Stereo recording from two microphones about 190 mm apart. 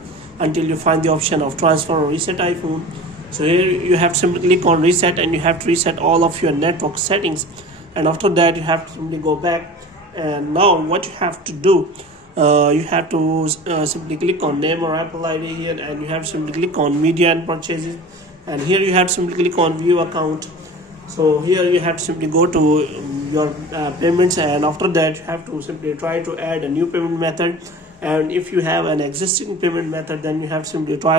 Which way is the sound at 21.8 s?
40° right (ahead or behind).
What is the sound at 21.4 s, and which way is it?
Speech, 20° right (ahead or behind).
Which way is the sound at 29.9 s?
15° right (ahead or behind).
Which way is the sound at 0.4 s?
35° right (ahead or behind).